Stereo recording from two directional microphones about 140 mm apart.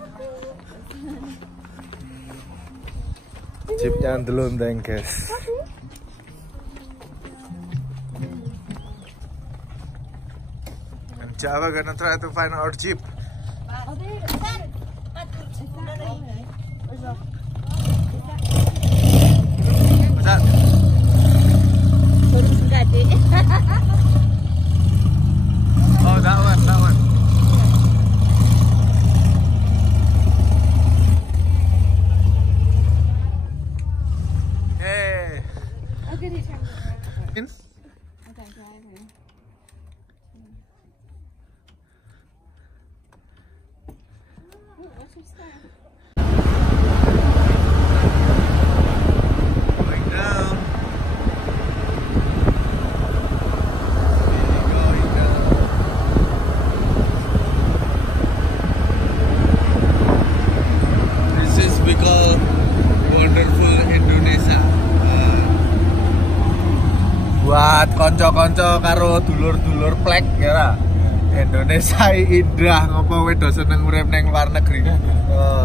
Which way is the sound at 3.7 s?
5° right (ahead or behind).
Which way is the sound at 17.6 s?
Centre (ahead or behind).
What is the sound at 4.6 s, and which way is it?
Speech, 15° right (ahead or behind).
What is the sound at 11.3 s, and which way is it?
Speech, 20° right (ahead or behind).